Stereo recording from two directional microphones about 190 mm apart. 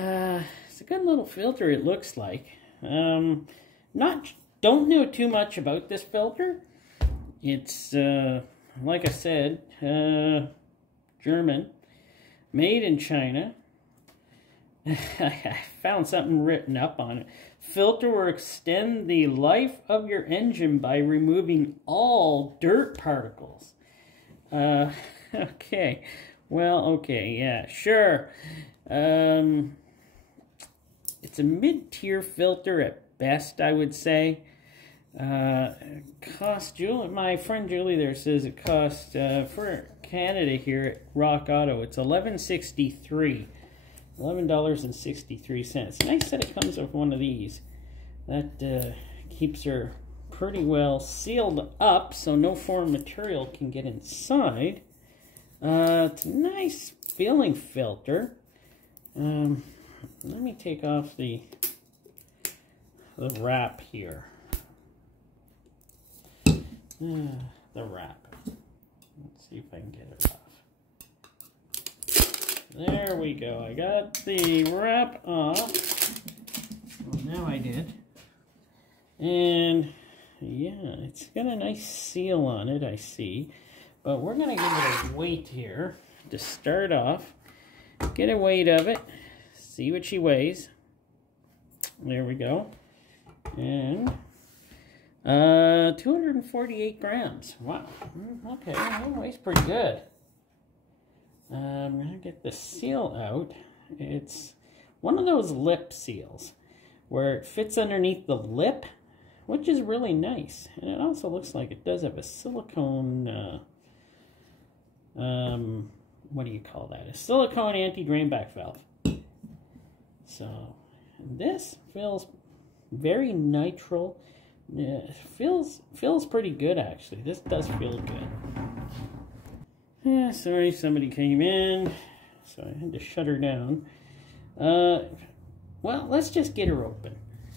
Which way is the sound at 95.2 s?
55° left (ahead or behind).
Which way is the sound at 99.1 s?
20° left (ahead or behind).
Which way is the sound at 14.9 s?
55° left (ahead or behind).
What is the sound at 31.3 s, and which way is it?
Speech, 55° left (ahead or behind).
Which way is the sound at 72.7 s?
30° left (ahead or behind).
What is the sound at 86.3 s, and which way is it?
Speech, 50° left (ahead or behind).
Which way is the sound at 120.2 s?
35° left (ahead or behind).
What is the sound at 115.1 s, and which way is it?
Speech, 35° left (ahead or behind).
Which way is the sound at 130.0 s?
40° left (ahead or behind).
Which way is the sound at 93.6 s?
40° left (ahead or behind).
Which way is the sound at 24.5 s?
55° left (ahead or behind).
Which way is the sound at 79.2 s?
30° left (ahead or behind).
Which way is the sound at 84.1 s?
20° left (ahead or behind).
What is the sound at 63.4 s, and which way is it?
Speech, 40° left (ahead or behind).